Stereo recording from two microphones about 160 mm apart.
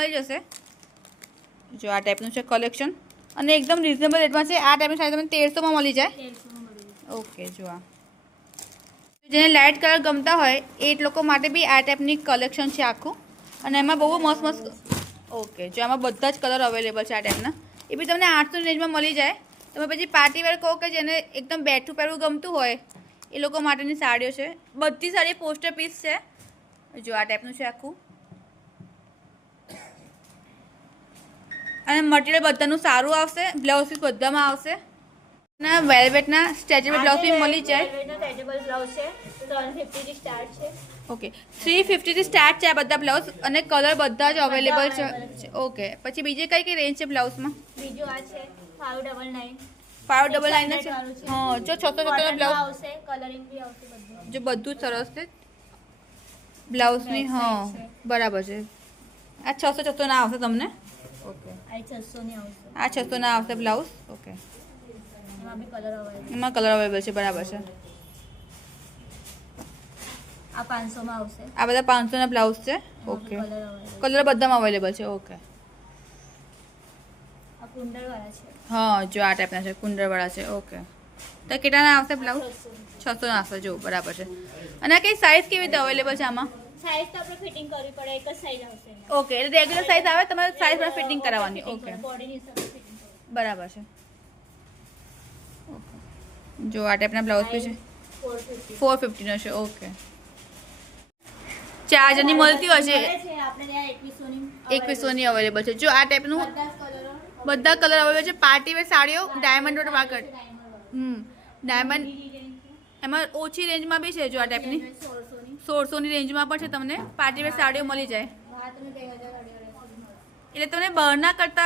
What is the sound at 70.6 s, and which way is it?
A woman's voice, 5° left (ahead or behind).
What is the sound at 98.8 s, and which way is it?
A woman's voice, 5° left (ahead or behind).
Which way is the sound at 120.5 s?
5° right (ahead or behind).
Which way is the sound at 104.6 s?
Centre (ahead or behind).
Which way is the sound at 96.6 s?
Centre (ahead or behind).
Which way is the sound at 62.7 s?
Centre (ahead or behind).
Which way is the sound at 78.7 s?
Centre (ahead or behind).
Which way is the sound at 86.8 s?
35° left (ahead or behind).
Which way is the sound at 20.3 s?
10° left (ahead or behind).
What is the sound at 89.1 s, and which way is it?
A woman's voice, 15° left (ahead or behind).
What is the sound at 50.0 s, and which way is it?
A woman's voice, centre (ahead or behind).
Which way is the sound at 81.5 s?
Centre (ahead or behind).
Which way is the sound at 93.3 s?
10° left (ahead or behind).